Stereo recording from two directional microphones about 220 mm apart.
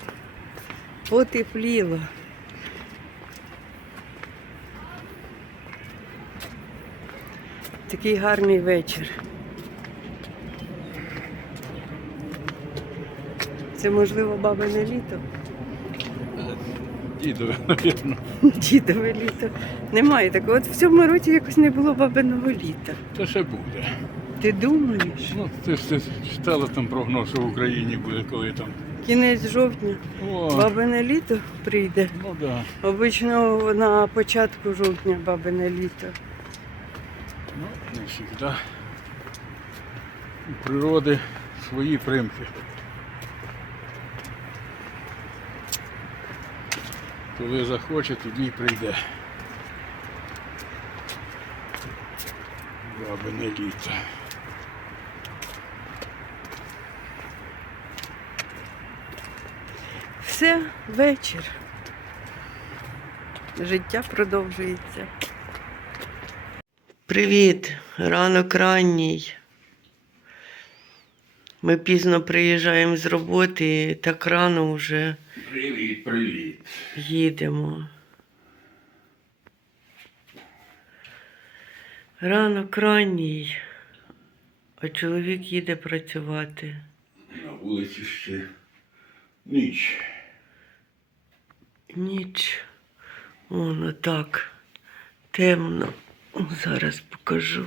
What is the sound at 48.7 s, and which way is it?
Speech, 5° left (ahead or behind).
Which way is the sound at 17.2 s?
15° left (ahead or behind).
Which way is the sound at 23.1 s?
25° left (ahead or behind).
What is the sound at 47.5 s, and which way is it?
Speech, 25° left (ahead or behind).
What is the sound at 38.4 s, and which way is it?
Speech, 20° left (ahead or behind).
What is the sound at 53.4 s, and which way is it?
Speech, 20° left (ahead or behind).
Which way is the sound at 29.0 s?
15° right (ahead or behind).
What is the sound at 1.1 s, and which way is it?
Speech, 20° right (ahead or behind).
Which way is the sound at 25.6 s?
15° left (ahead or behind).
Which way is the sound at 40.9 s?
15° left (ahead or behind).